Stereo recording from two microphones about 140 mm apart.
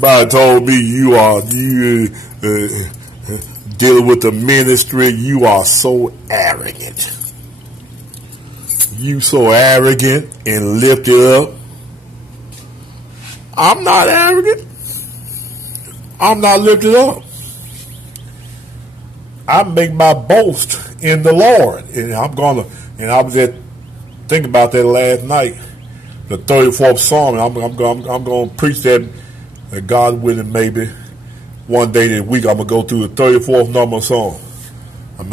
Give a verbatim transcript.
Somebody told me you are you uh, uh, dealing with the ministry. You are so arrogant. You so arrogant and lifted up. I'm not arrogant. I'm not lifted up. I make my boast in the Lord, and I'm gonna. And I was at thinking about that last night, the thirty-fourth Psalm. And I'm I'm I'm, I'm going to preach that. That God willing, maybe one day this week I'm gonna go through the thirty-fourth number Psalm.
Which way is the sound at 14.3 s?
15° right (ahead or behind).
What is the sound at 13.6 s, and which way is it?
Speech, 20° right (ahead or behind).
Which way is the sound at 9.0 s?
30° right (ahead or behind).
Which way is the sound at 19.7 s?
10° right (ahead or behind).